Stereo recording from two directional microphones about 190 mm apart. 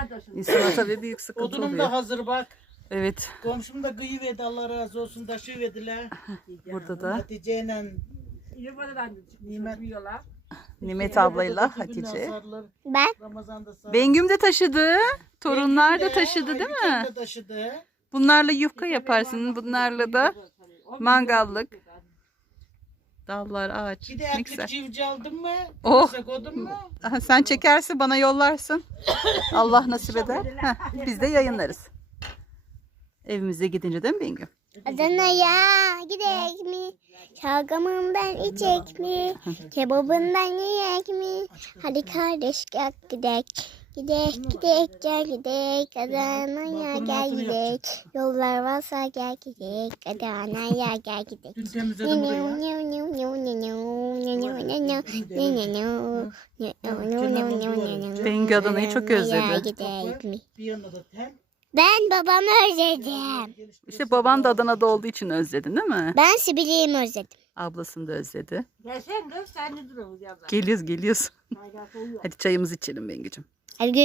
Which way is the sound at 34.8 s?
30° right (ahead or behind).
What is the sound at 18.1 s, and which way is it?
Speech, 10° left (ahead or behind).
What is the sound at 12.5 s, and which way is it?
A child's voice, 10° right (ahead or behind).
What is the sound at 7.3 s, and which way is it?
Speech, 35° left (ahead or behind).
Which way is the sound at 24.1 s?
40° left (ahead or behind).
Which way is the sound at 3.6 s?
25° left (ahead or behind).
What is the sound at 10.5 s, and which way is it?
Speech, 15° left (ahead or behind).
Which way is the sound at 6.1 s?
10° left (ahead or behind).